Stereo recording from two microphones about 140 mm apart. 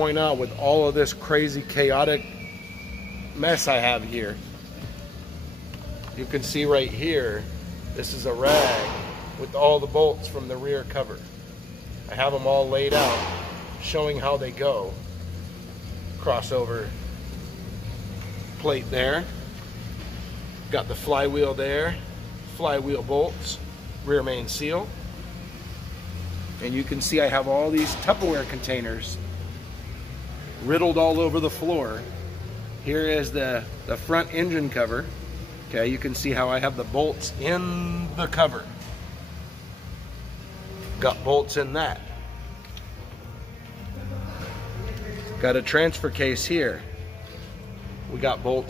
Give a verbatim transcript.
Point out with all of this crazy chaotic mess I have here, you can see right here, this is a rag with all the bolts from the rear cover. I have them all laid out, showing how they go. Crossover plate there, got the flywheel there, flywheel bolts, rear main seal, and you can see I have all these Tupperware containers riddled all over the floor. Here is the, the front engine cover. Okay, you can see how I have the bolts in the cover. Got bolts in that. Got a transfer case here. We got bolts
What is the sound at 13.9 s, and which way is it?
Speech, 10° right (ahead or behind).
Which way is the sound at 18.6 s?
5° right (ahead or behind).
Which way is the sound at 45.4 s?
Centre (ahead or behind).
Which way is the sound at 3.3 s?
20° left (ahead or behind).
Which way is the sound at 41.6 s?
5° left (ahead or behind).